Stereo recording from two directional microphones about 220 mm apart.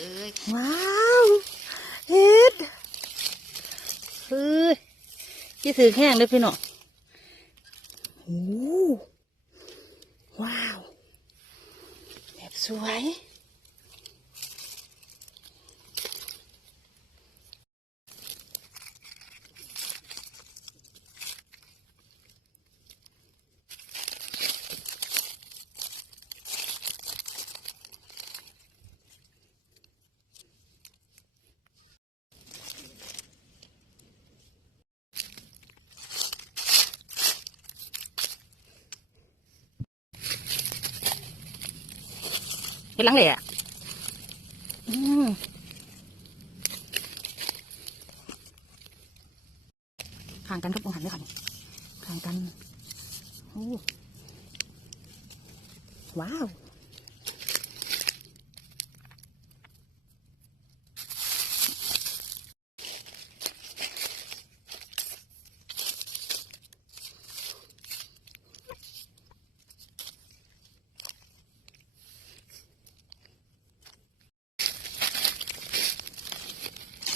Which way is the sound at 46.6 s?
40° right (ahead or behind).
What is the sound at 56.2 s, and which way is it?
Speech, 10° left (ahead or behind).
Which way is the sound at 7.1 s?
5° left (ahead or behind).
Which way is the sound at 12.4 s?
Centre (ahead or behind).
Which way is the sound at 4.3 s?
Centre (ahead or behind).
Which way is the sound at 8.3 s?
15° left (ahead or behind).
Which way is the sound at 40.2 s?
45° right (ahead or behind).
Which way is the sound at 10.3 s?
15° left (ahead or behind).